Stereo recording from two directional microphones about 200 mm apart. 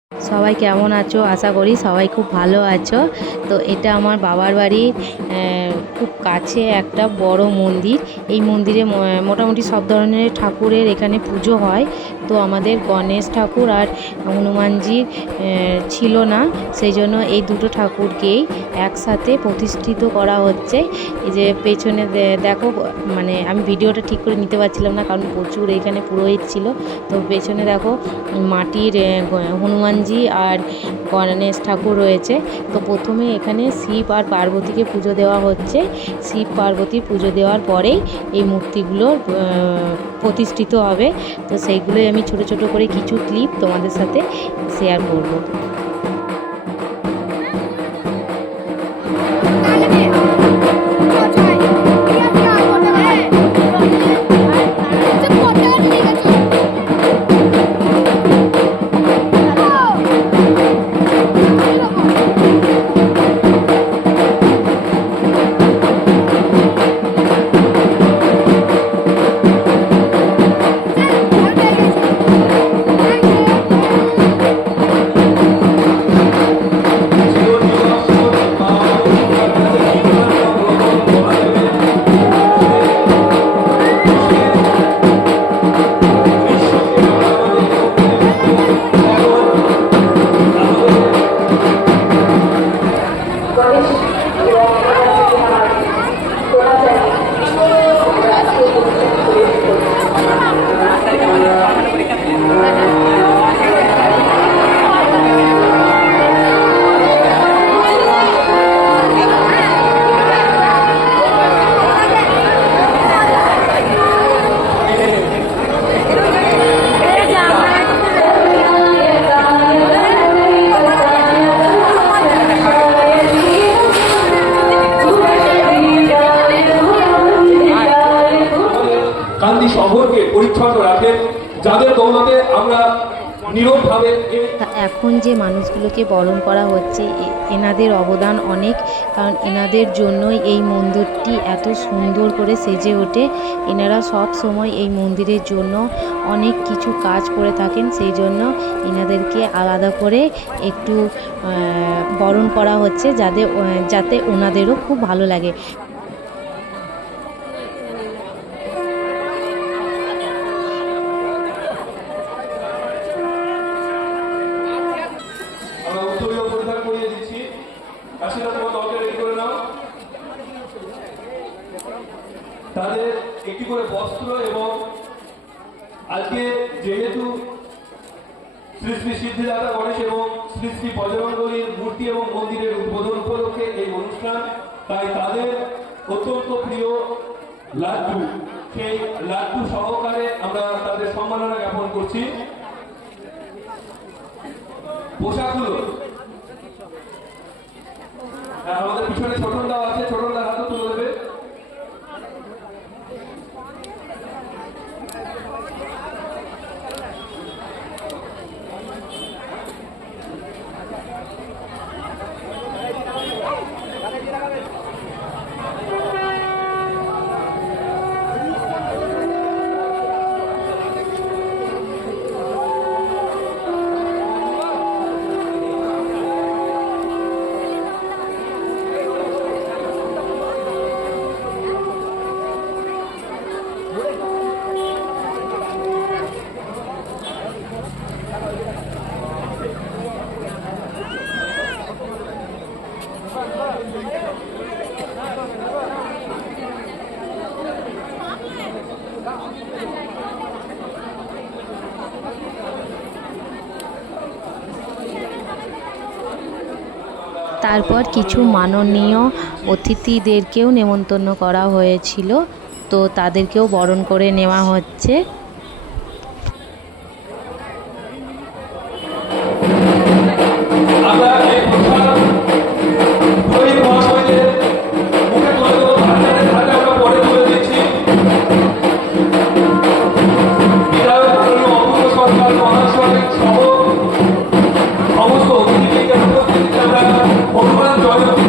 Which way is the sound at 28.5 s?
30° right (ahead or behind).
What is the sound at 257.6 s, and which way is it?
Speech, 55° right (ahead or behind).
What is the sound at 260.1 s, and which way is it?
Speech, 55° right (ahead or behind).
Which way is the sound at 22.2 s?
35° right (ahead or behind).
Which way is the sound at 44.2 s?
35° right (ahead or behind).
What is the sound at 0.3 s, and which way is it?
A woman's voice, 45° right (ahead or behind).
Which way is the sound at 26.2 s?
30° right (ahead or behind).